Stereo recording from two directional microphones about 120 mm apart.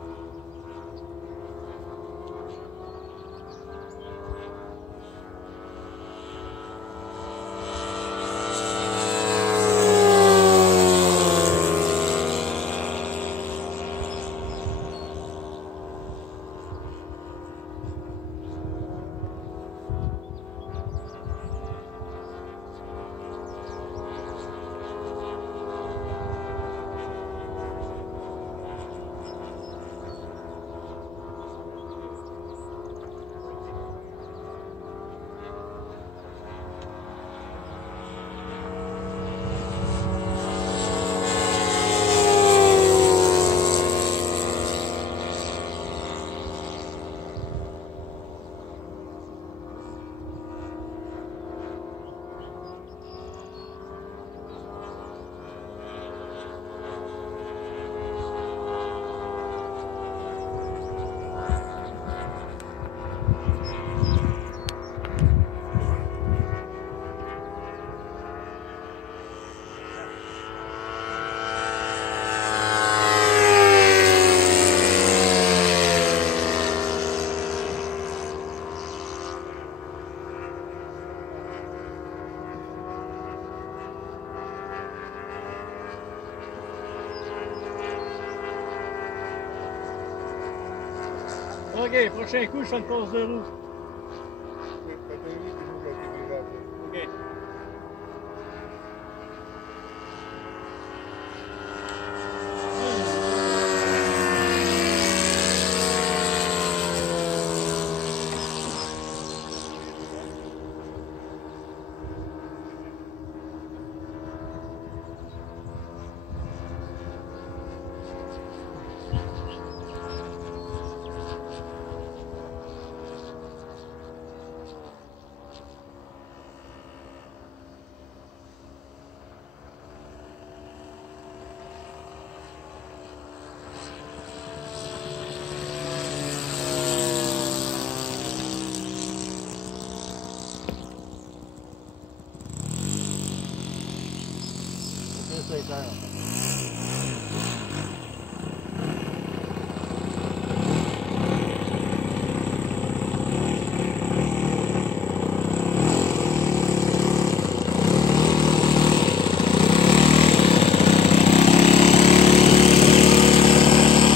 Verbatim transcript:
Ok, prochain coup, je fais une pause de roue. Ok. C'est clair.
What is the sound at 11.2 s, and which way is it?
Vehicle, 30° right (ahead or behind).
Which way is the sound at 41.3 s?
50° left (ahead or behind).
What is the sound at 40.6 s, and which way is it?
Vehicle, 35° left (ahead or behind).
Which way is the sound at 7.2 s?
Centre (ahead or behind).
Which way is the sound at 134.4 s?
Centre (ahead or behind).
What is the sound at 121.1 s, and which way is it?
Vehicle, 15° right (ahead or behind).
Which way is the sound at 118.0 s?
10° right (ahead or behind).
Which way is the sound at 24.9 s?
Centre (ahead or behind).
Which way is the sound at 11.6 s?
10° right (ahead or behind).